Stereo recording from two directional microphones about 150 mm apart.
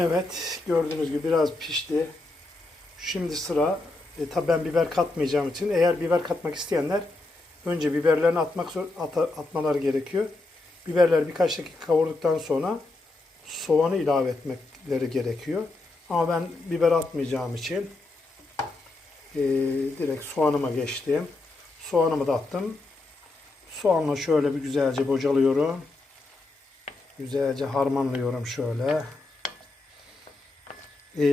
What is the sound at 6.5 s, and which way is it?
Speech, 30° right (ahead or behind).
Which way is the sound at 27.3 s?
5° left (ahead or behind).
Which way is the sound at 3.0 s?
Centre (ahead or behind).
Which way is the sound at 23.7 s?
Centre (ahead or behind).